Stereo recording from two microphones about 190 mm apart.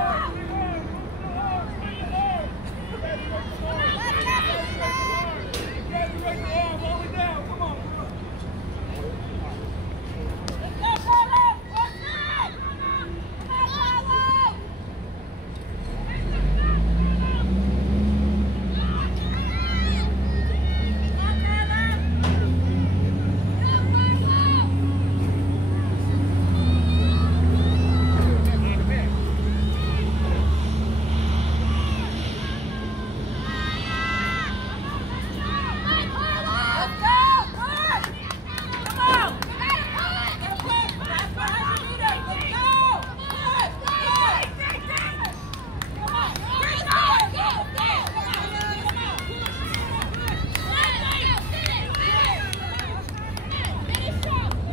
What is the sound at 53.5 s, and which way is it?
Run, 40° right (ahead or behind).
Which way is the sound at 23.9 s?
60° right (ahead or behind).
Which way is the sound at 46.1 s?
25° right (ahead or behind).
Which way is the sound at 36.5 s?
20° right (ahead or behind).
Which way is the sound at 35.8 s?
25° right (ahead or behind).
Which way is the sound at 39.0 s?
15° right (ahead or behind).